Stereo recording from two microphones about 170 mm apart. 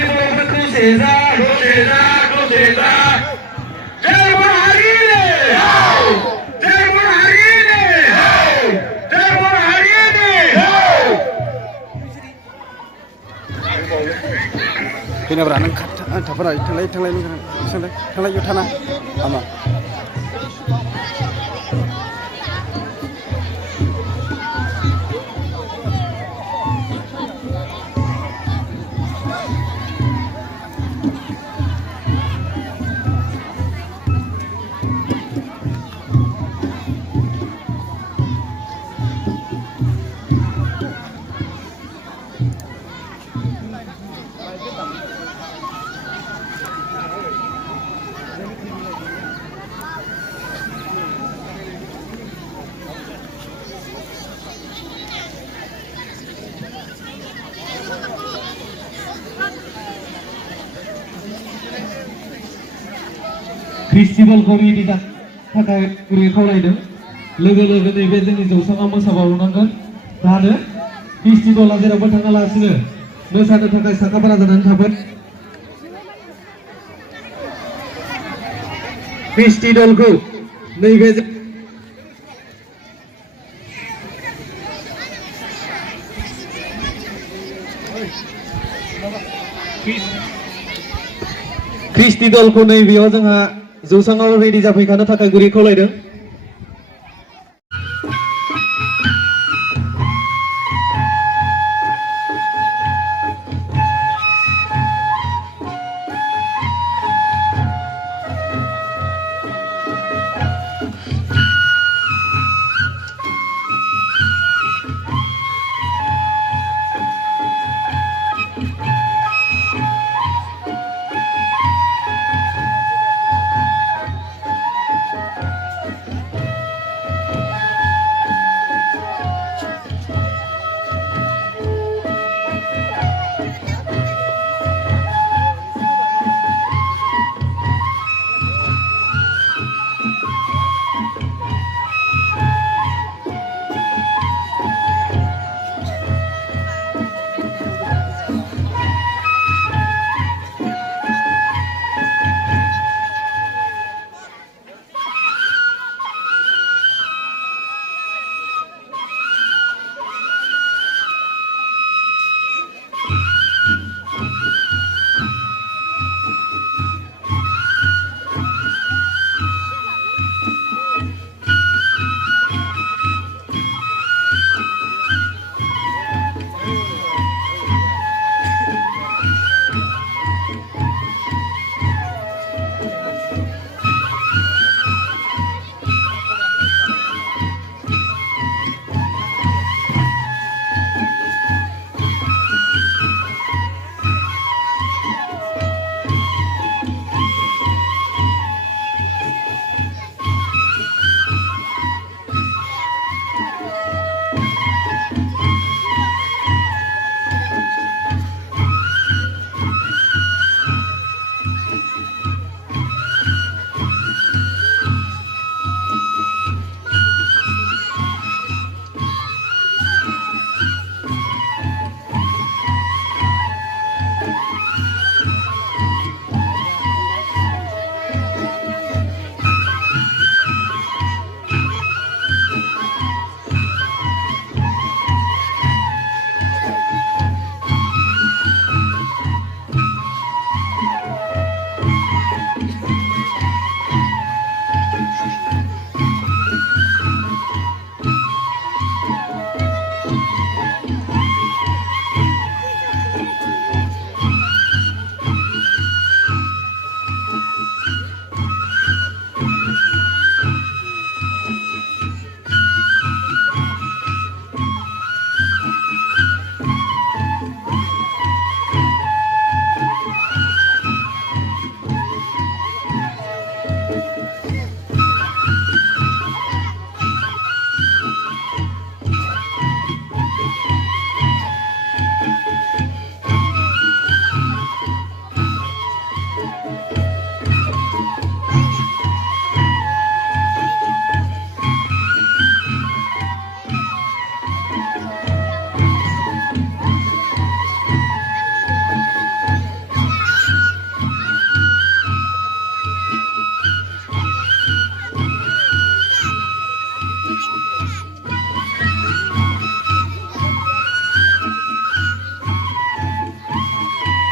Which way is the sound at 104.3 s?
20° right (ahead or behind).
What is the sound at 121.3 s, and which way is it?
Music, 30° right (ahead or behind).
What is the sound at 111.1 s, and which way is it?
Music, centre (ahead or behind).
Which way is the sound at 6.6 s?
85° left.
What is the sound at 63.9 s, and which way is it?
Speech, 55° left (ahead or behind).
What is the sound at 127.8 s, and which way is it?
Music, 25° right (ahead or behind).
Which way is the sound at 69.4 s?
25° left (ahead or behind).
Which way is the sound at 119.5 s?
35° right (ahead or behind).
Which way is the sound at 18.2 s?
10° right (ahead or behind).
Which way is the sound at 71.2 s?
25° right (ahead or behind).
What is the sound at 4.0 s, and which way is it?
Music, 25° left (ahead or behind).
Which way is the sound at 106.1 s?
25° right (ahead or behind).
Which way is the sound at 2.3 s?
45° left (ahead or behind).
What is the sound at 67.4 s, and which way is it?
A man's voice, 75° left (ahead or behind).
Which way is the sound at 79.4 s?
70° right (ahead or behind).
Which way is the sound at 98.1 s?
Centre (ahead or behind).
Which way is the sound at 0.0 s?
70° left (ahead or behind).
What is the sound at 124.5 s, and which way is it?
Flute, 25° right (ahead or behind).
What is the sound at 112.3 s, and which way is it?
Music, 15° right (ahead or behind).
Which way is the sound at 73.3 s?
70° right (ahead or behind).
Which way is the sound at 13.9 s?
80° left.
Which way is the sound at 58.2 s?
35° left (ahead or behind).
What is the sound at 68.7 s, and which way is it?
Speech, 40° left (ahead or behind).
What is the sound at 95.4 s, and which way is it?
A man's voice, 40° right (ahead or behind).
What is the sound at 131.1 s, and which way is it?
Music, 25° right (ahead or behind).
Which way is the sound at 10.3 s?
Centre (ahead or behind).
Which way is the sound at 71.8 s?
35° right (ahead or behind).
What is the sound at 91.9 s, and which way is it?
A man's voice, 20° right (ahead or behind).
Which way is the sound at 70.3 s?
10° left (ahead or behind).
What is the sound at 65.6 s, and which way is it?
Speech, 55° left (ahead or behind).